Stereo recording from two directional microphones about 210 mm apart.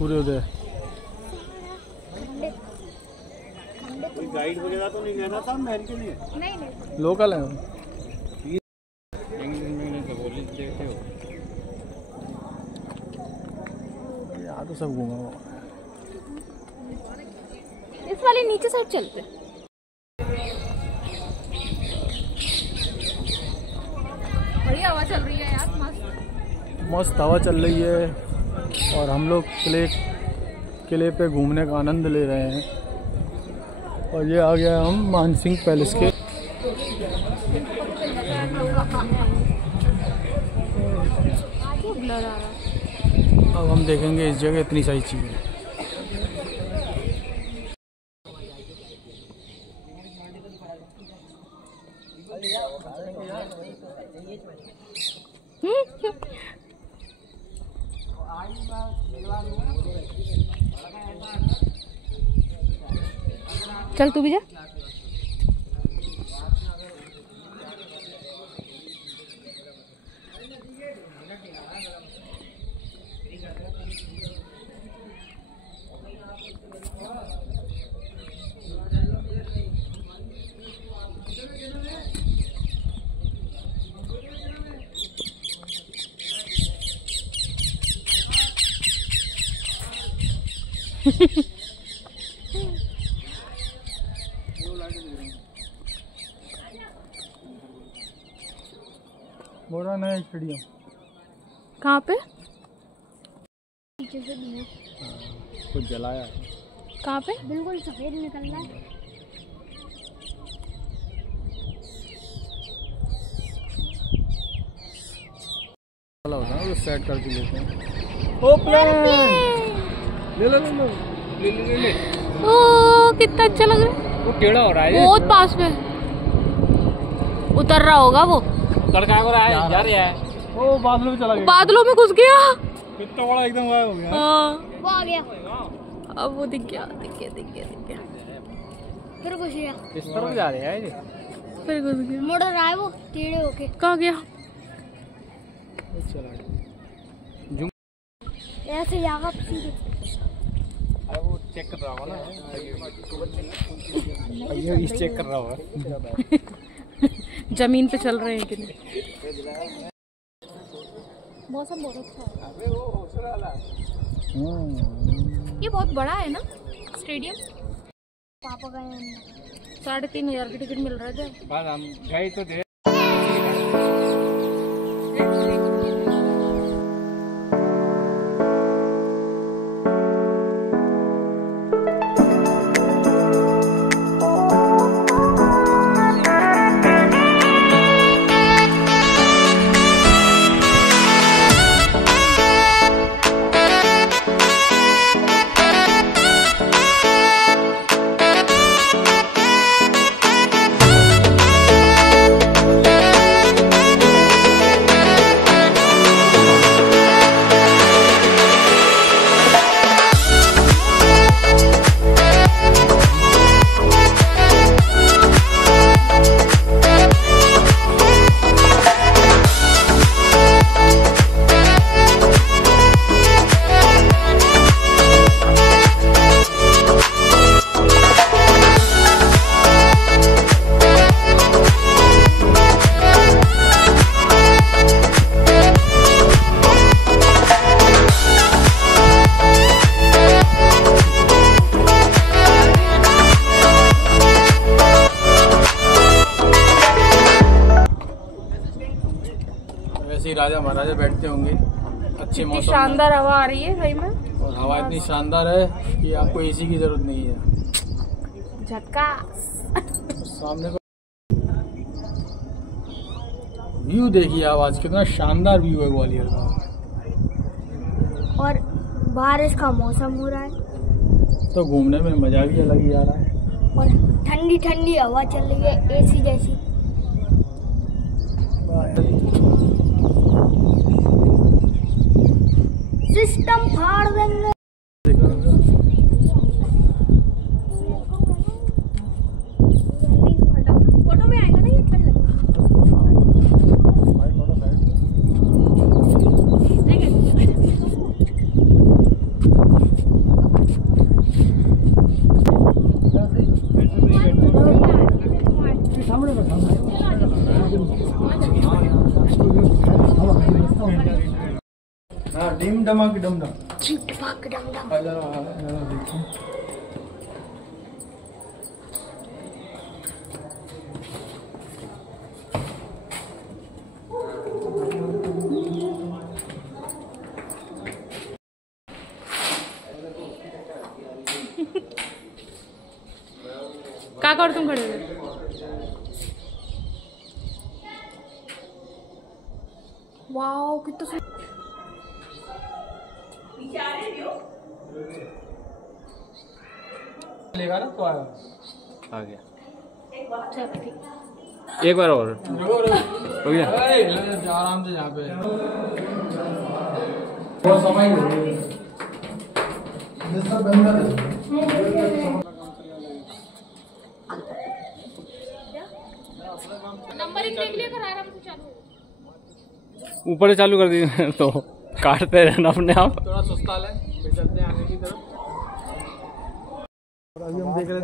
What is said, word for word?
सूर्योदय। गाइड वगैरह तो नहीं लेना था महल के लिए? नहीं नहीं, लोकल है। यहाँ तो सब घूमा हुआ। इस वाले नीचे साइड चलते। बढ़िया हवा चल रही है यार, मस्त मस्त हवा चल रही है और हम लोग किले किले पे घूमने का आनंद ले रहे हैं। और ये आ गया हम मानसिंह पैलेस के। अब हम देखेंगे इस जगह इतनी सारी चीज़ें। चल तू भी जा। बोरा नया स्टेडियम कहाँ पे? पीछे से भी कुछ जलाया है। कहाँ पे? बिल्कुल सफेद निकल रहा है। होता है वो सेट करके लेते हैं। ओ प्लेन ले लो ले लो ले ले ले। ओ कितना अच्छा लग रहा है। वो टेढ़ा हो रहा है बहुत पास में। उतर रहा होगा वो। तड़का हो रहा है, जा रहा है। ओ बादलों में चला गया। बादलों में घुस गया। कितना बड़ा एकदम गायब हो गया। हाँ वो आ गया। अब वो दिख गया दिख गया दिख गया दिख गया। फिर घुस गया। इस तरफ जा रहा है ये। फिर घुस गया। मुड़ रहा है वो टेढ़े होके। कहाँ गया? चला गया। ऐसे जाएगा सीधे। अरे वो चेक कर रहा होगा ना। ये इस चेक कर रहा होगा। जमीन पे चल रहे हैं कि नहीं। मौसम बहुत अच्छा है। ये बहुत बड़ा है ना स्टेडियम। पापा गए साढ़े तीन हजार की टिकट मिल रहा है। बस हम गए तो थे। राजा महाराजा बैठते होंगे। अच्छे मौसम, शानदार हवा आ रही है भाई में, और हवा इतनी शानदार है कि आपको एसी की जरूरत नहीं है। झटकास। सामने को व्यू देखिए आप, आज कितना शानदार व्यू है ग्वालियर का, और बारिश का मौसम हो रहा है तो घूमने में मजा भी अलग ही आ रहा है, और ठंडी ठंडी हवा चल रही है एसी जैसी। सिस्टम फाड़ देंगे। फोटो में आएगा ना ये चल डिम डमक डम डम चिपक डम डम। क्या कर तुम खड़े हो? वाओ कितना लेगा ना तो आया आ गया। एक बार और हो गया। आराम से यहाँ पे बहुत समय नंबरिंग देख लिया कर, आराम से चालू ऊपर से चालू कर दी तो काटते रहना अपने आप। थोड़ा सुस्ता है, चलते हैं आगे की तरफ। अभी हम देख रहे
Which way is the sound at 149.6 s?
45° right (ahead or behind).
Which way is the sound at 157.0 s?
Centre (ahead or behind).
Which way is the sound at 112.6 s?
15° right (ahead or behind).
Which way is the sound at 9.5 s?
40° right (ahead or behind).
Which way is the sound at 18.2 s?
5° right (ahead or behind).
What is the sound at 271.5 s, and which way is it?
A woman's voice, 25° left (ahead or behind).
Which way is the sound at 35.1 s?
20° right (ahead or behind).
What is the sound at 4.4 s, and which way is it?
Speech, 40° left (ahead or behind).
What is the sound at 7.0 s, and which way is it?
Speech, centre (ahead or behind).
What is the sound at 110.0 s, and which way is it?
Chicken, 30° left (ahead or behind).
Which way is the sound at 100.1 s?
15° left (ahead or behind).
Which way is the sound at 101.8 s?
10° right (ahead or behind).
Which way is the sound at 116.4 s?
5° left (ahead or behind).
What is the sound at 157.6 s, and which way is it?
Speech, centre (ahead or behind).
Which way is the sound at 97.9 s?
15° left (ahead or behind).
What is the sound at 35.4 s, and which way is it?
Speech, 5° right (ahead or behind).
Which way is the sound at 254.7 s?
25° left (ahead or behind).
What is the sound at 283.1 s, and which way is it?
A woman's voice, 10° left (ahead or behind).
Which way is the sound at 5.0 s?
25° left (ahead or behind).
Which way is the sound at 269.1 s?
10° left (ahead or behind).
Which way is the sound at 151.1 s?
10° right (ahead or behind).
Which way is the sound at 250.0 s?
25° left (ahead or behind).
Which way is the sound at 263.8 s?
15° left (ahead or behind).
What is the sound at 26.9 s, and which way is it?
A man's voice, 10° left (ahead or behind).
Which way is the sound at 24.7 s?
15° right (ahead or behind).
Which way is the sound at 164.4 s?
Centre (ahead or behind).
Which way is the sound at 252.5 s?
10° right (ahead or behind).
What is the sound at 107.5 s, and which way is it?
Speech, 50° right (ahead or behind).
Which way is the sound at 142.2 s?
35° left (ahead or behind).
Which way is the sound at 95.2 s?
10° left (ahead or behind).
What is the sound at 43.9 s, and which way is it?
Speech, centre (ahead or behind).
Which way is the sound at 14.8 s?
5° left (ahead or behind).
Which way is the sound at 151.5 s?
Centre (ahead or behind).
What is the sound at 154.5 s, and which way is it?
Speech, 15° right (ahead or behind).